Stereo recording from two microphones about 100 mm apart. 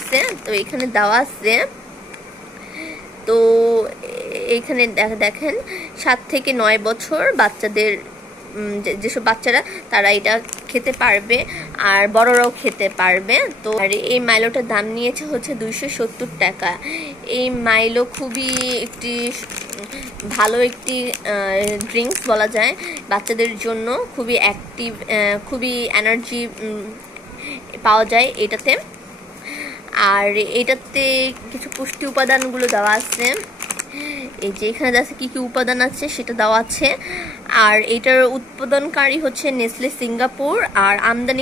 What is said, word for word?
তো এখানে দেওয়া আছে। তো এখানে দেখেন সাত থেকে নয় বছর বাচ্চাদের যেসব বাচ্চারা তারা এটা খেতে পারবে, আর বড়রাও খেতে পারবে। তো আর এই মাইলোটার দাম নিয়েছে হচ্ছে দুইশো সত্তর টাকা। এই মাইলো খুবই একটি ভালো একটি ড্রিঙ্কস বলা যায় বাচ্চাদের জন্য, খুবই অ্যাক্টিভ, খুবই এনার্জি পাওয়া যায় এটাতে। আর এটাতে কিছু পুষ্টি উপাদানগুলো দেওয়া আছে, এই যে এখানে আছে কি কি উপাদান আছে সেটা দেওয়া আছে। আর এটার উৎপাদনকারী হচ্ছে নেসলে সিঙ্গাপুর, আর আমদানি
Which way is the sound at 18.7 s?
50° right (ahead or behind).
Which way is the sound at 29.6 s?
5° right (ahead or behind).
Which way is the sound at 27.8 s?
10° right (ahead or behind).